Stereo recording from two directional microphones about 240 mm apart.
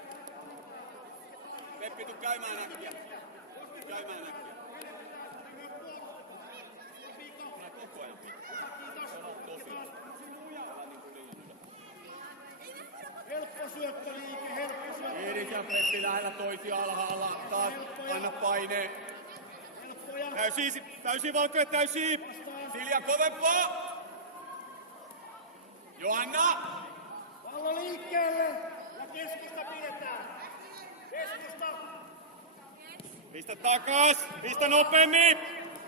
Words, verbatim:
Peppi, tuu käymään äkkiä. Käymään äkkiä. Tää koko ajan. Se on tosi. Helppo syöttöliike, helppo syöttöliike. Iiris ja Peppi lähellä toisia alhaalla. Taas anna paine. Täysi, täysi Valkoja, täysi. Silja kovempaa. Johanna. Pallo liikkeelle. Ja keskusta pidetään. Keskusta. Pistä takas. Pistä nopeammin.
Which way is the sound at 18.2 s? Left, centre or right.
Right.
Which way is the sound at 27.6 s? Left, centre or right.
Left.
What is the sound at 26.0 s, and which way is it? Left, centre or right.
A man's voice, right.